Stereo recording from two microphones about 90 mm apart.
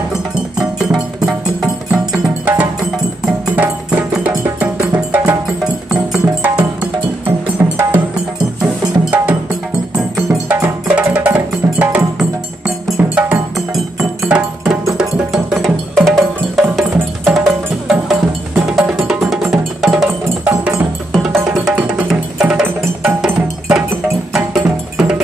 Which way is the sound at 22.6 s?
25° right (ahead or behind).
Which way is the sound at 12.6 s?
15° right (ahead or behind).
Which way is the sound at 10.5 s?
15° right (ahead or behind).